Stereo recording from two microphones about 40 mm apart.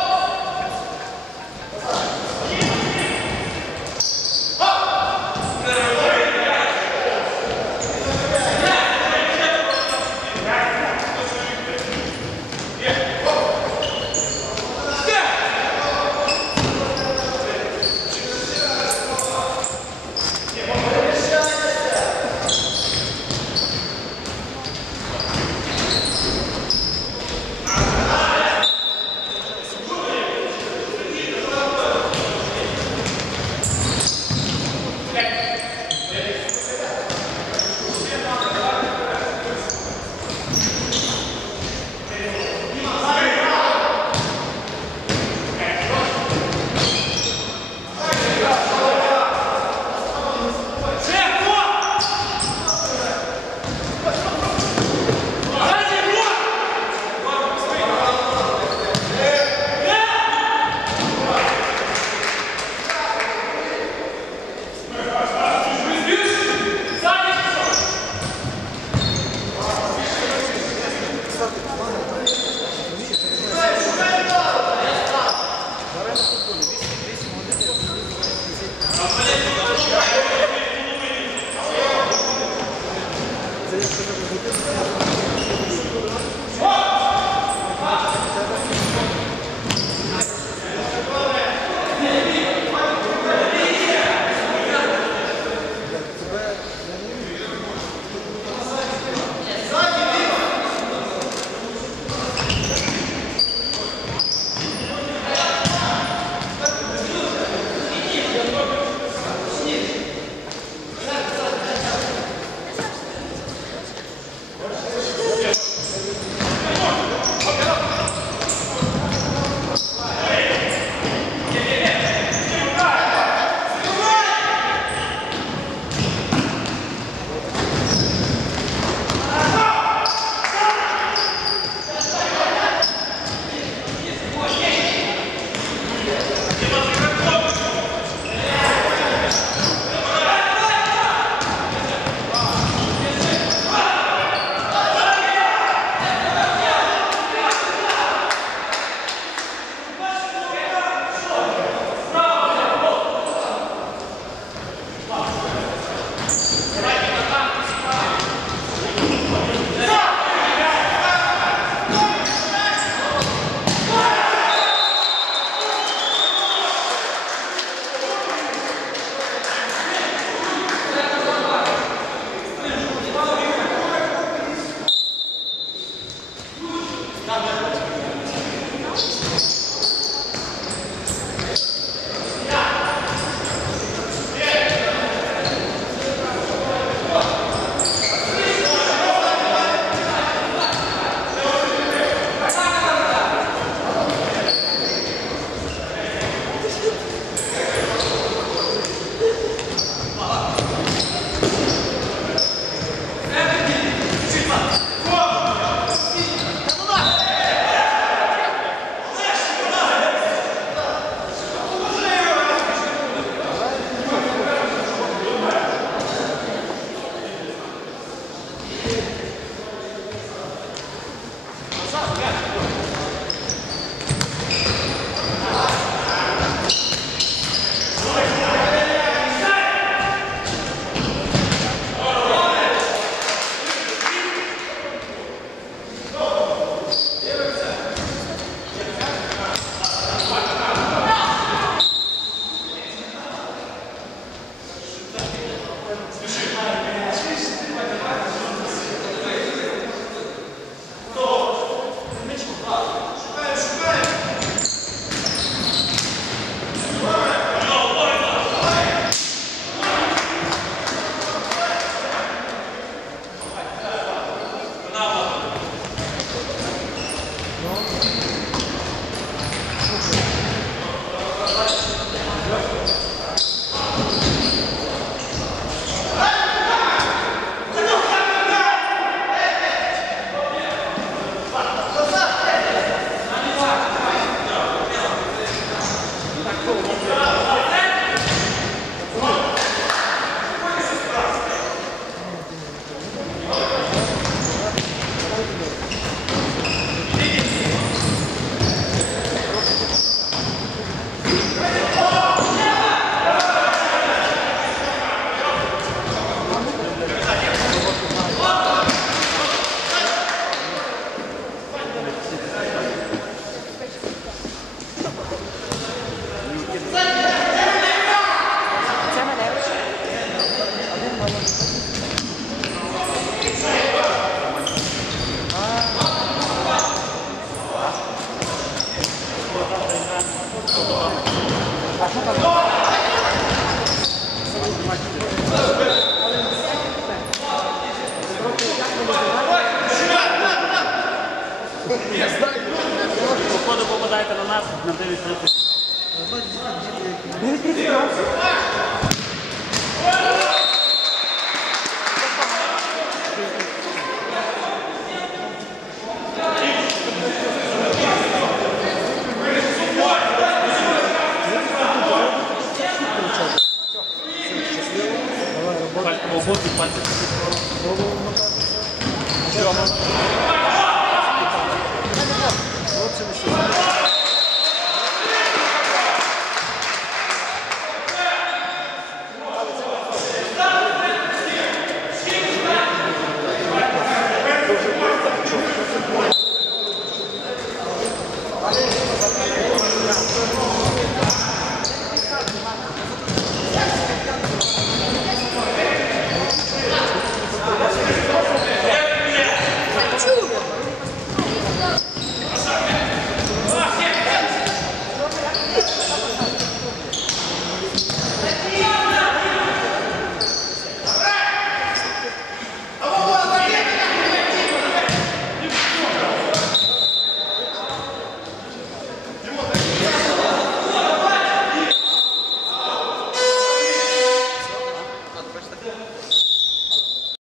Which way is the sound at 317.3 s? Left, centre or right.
Centre.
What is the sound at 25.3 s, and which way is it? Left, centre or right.
Basketball bounce, centre.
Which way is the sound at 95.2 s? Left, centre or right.
Centre.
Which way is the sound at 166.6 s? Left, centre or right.
Centre.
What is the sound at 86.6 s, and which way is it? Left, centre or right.
Basketball bounce, right.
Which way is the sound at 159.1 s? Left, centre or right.
Centre.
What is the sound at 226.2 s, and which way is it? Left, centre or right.
Basketball bounce, centre.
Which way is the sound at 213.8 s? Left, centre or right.
Centre.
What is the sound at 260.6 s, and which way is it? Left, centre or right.
Music, centre.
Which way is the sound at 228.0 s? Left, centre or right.
Centre.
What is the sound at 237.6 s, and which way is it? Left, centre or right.
Basketball bounce, centre.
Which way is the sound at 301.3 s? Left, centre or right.
Centre.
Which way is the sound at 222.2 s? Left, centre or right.
Centre.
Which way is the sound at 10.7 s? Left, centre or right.
Centre.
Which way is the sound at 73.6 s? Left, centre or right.
Left.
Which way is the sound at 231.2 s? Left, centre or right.
Centre.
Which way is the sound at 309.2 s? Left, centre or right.
Centre.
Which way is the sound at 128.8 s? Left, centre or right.
Centre.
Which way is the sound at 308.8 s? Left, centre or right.
Centre.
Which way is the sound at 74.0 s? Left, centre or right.
Centre.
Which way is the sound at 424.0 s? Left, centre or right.
Centre.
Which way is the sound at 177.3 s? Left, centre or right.
Centre.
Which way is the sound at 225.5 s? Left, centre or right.
Centre.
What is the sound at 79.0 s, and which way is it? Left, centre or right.
Basketball bounce, centre.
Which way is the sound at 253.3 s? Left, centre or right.
Centre.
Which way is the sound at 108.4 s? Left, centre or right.
Centre.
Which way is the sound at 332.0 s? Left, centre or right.
Centre.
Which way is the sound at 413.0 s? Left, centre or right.
Centre.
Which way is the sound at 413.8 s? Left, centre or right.
Centre.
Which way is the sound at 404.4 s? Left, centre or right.
Centre.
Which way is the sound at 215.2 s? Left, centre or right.
Centre.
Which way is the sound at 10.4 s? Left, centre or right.
Centre.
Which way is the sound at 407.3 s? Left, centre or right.
Centre.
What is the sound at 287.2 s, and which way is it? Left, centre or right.
Basketball bounce, centre.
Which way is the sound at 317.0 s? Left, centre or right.
Centre.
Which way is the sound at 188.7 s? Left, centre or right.
Centre.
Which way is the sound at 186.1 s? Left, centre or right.
Centre.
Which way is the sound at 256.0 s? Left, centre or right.
Centre.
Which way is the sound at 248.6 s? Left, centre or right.
Centre.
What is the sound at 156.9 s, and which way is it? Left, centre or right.
Basketball bounce, centre.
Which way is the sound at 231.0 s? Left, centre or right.
Centre.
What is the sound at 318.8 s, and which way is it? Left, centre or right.
Bow-wow, centre.